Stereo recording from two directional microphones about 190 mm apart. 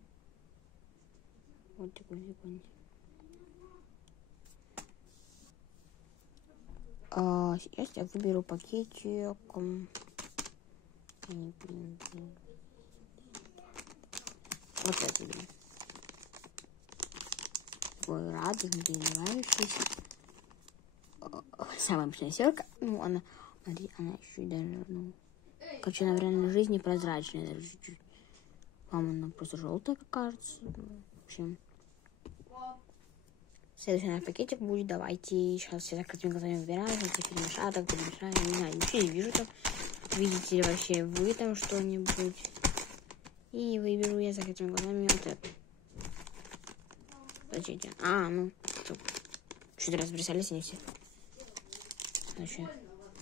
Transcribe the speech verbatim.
어디군이군. А, сейчас я выберу пакетик. Вот это, блин. Такой радостный, нравящийся. Самая обычная сетка. Ну, она, смотри, она еще даже, ну, короче, она в реальной жизни прозрачная даже чуть-чуть. Вам она просто желтая, как кажется. В общем, следующий наш пакетик будет. Давайте сейчас все закрытыми глазами выбираем. Эти перемешаток, перемешаем. Не знаю, ничего не вижу там. Видите ли вообще вы там что-нибудь? И выберу я закрытыми глазами вот это. Подождите. А, ну, что-то разбросались они все. Значит,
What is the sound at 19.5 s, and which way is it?
Speech, 5° right (ahead or behind).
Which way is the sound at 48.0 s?
Centre (ahead or behind).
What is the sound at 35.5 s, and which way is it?
Speech, centre (ahead or behind).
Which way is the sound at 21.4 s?
25° left (ahead or behind).